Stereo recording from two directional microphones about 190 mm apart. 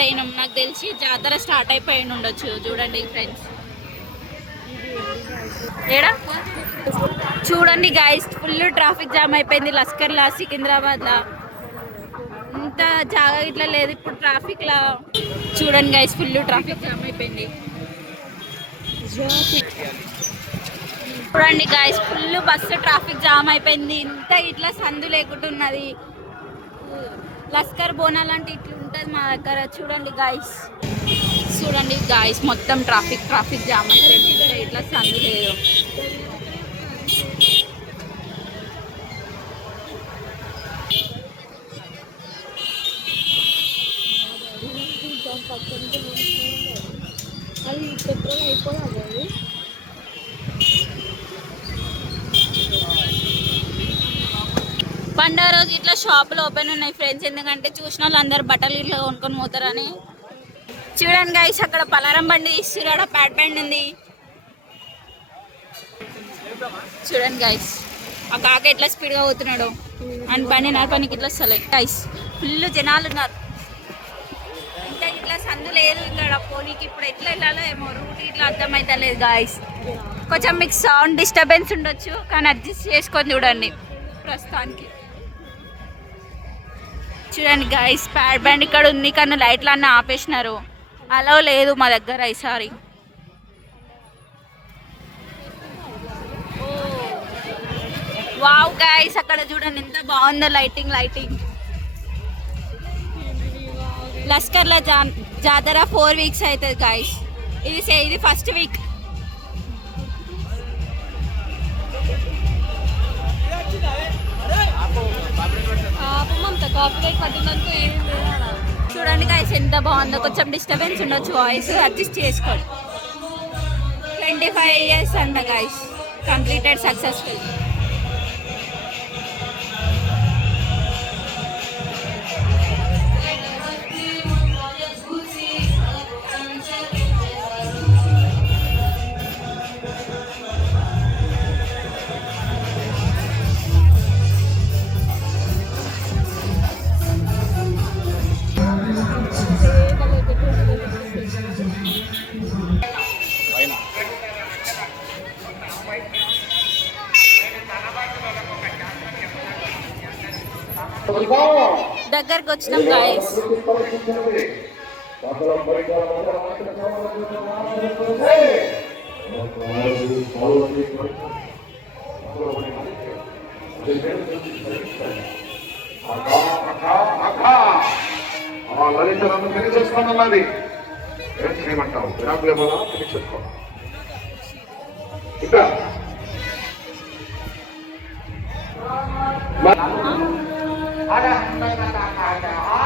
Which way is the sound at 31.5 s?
35° right (ahead or behind).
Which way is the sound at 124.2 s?
40° right (ahead or behind).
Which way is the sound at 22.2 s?
20° right (ahead or behind).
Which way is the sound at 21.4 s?
Centre (ahead or behind).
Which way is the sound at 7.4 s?
25° right (ahead or behind).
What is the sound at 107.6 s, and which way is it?
A woman's voice, 40° right (ahead or behind).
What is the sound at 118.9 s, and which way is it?
Speech, 10° right (ahead or behind).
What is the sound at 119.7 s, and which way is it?
A woman's voice, 30° right (ahead or behind).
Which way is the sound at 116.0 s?
25° right (ahead or behind).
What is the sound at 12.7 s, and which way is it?
A woman's voice, 45° right (ahead or behind).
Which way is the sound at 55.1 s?
20° right (ahead or behind).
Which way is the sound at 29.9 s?
20° right (ahead or behind).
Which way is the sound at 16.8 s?
60° right (ahead or behind).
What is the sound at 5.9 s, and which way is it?
Speech, centre (ahead or behind).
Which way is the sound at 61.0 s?
15° right (ahead or behind).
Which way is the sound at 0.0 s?
40° right (ahead or behind).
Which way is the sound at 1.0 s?
50° right (ahead or behind).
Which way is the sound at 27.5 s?
30° right (ahead or behind).